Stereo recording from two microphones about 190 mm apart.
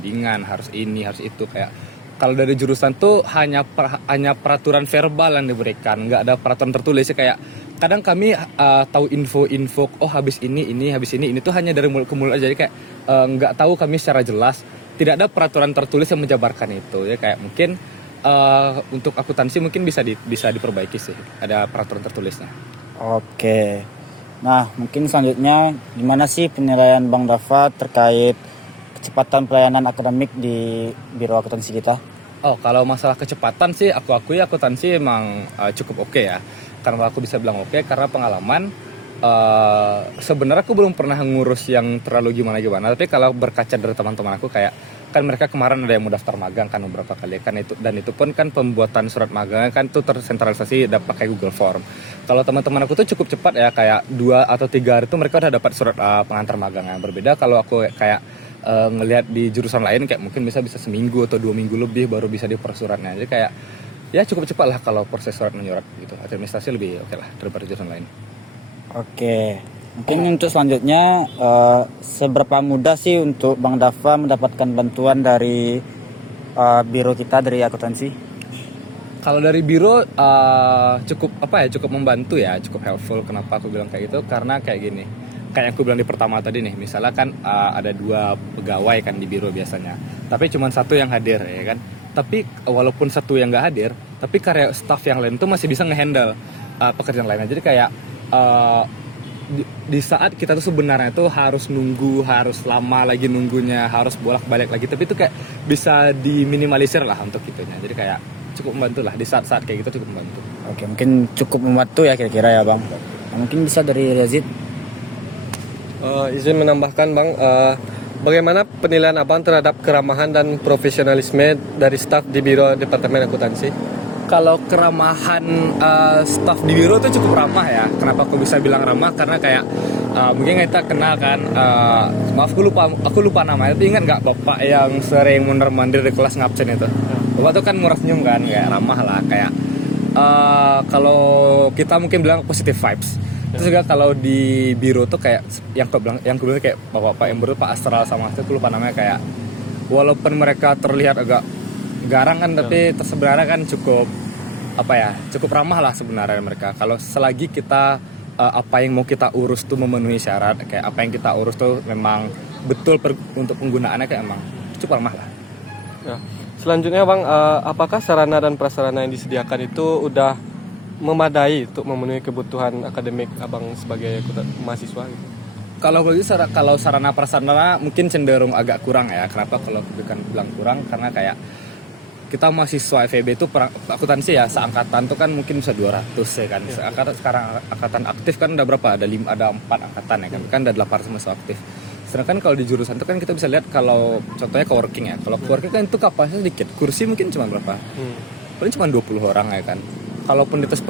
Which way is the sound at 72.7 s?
25° right (ahead or behind).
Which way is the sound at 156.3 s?
55° right (ahead or behind).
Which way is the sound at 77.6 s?
Centre (ahead or behind).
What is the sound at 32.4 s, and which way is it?
Speech, 55° right (ahead or behind).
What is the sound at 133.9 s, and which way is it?
Speech, 60° right (ahead or behind).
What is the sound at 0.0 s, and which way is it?
Speech, 55° right (ahead or behind).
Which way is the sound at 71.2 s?
30° right (ahead or behind).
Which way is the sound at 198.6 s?
60° right (ahead or behind).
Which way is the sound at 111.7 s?
90° right.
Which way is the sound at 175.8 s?
60° right (ahead or behind).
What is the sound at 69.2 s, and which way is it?
Speech, 35° right (ahead or behind).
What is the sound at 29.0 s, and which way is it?
Speech, 40° right (ahead or behind).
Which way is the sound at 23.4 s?
45° right (ahead or behind).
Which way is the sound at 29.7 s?
25° right (ahead or behind).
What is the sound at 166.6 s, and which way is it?
Speech, 5° left (ahead or behind).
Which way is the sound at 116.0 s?
55° right (ahead or behind).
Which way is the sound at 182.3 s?
60° right (ahead or behind).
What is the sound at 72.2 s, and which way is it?
Speech, 50° right (ahead or behind).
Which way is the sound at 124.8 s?
60° right (ahead or behind).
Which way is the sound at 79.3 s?
60° right (ahead or behind).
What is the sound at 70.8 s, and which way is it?
Speech, 50° right (ahead or behind).